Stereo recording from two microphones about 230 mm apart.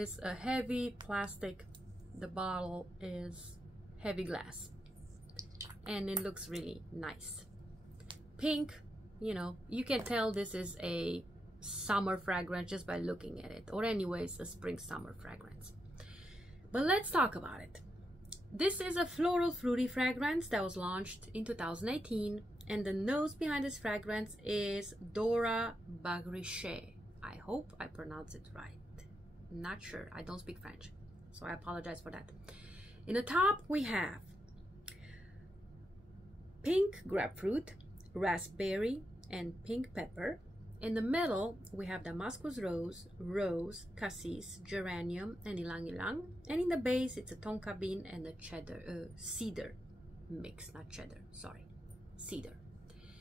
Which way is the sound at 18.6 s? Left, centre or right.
Centre.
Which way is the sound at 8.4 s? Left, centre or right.
Centre.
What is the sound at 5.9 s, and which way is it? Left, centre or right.
A woman's voice, centre.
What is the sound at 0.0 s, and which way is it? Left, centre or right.
A woman's voice, centre.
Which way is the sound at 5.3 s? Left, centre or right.
Centre.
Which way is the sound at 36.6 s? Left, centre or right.
Centre.